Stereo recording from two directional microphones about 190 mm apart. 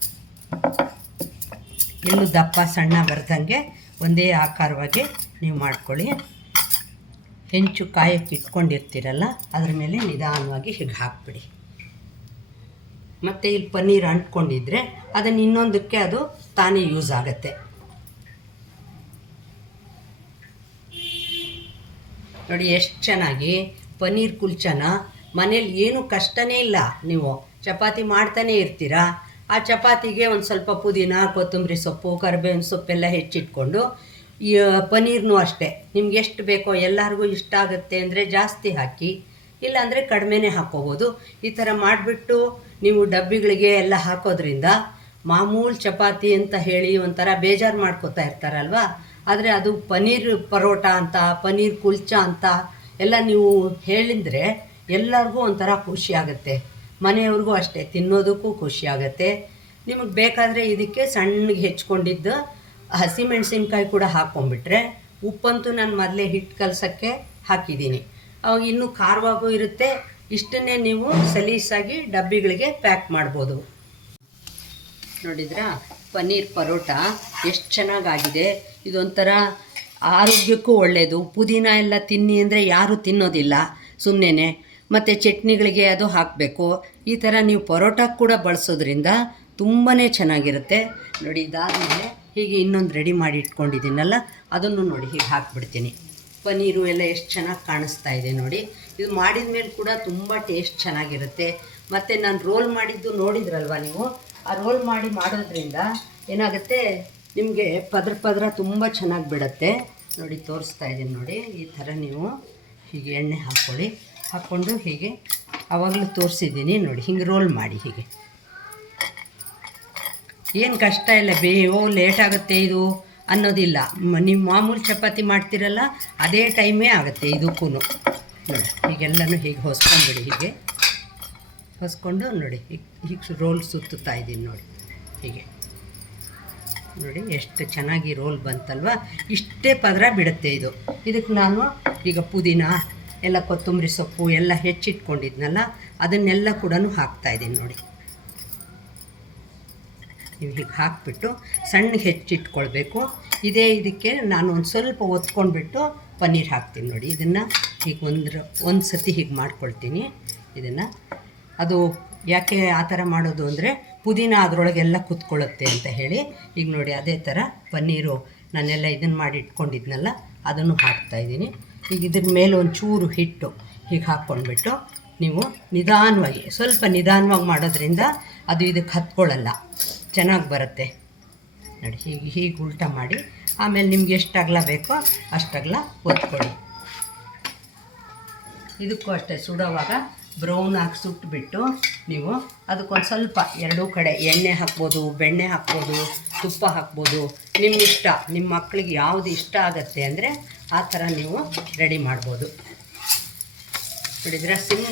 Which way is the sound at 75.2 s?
60° right (ahead or behind).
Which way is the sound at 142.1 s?
60° right (ahead or behind).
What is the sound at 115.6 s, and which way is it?
Cutlery, 65° right (ahead or behind).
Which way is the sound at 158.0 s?
60° right (ahead or behind).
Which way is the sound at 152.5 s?
70° right (ahead or behind).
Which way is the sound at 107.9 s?
25° right (ahead or behind).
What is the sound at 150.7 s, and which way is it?
Speech, 65° right (ahead or behind).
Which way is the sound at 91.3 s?
70° right (ahead or behind).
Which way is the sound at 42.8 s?
60° right (ahead or behind).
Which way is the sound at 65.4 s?
70° right (ahead or behind).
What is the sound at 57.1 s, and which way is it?
Speech, 55° right (ahead or behind).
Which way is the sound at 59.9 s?
70° right (ahead or behind).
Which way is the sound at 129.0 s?
80° right.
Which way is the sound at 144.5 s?
65° right (ahead or behind).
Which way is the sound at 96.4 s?
50° right (ahead or behind).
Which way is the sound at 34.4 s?
55° right (ahead or behind).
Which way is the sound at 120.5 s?
70° right (ahead or behind).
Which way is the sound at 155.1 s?
55° right (ahead or behind).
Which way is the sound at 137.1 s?
80° right.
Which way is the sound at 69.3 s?
75° right (ahead or behind).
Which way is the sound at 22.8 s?
60° right (ahead or behind).